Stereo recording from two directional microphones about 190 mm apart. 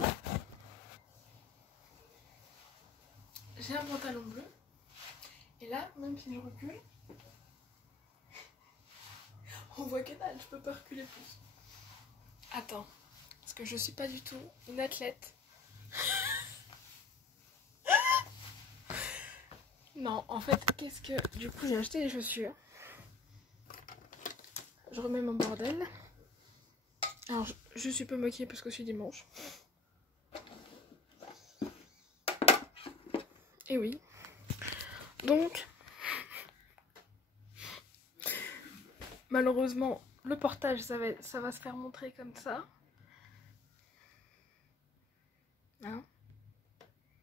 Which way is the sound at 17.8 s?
10° right (ahead or behind).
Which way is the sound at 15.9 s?
15° right (ahead or behind).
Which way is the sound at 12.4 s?
Centre (ahead or behind).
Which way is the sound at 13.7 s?
10° right (ahead or behind).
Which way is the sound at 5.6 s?
5° left (ahead or behind).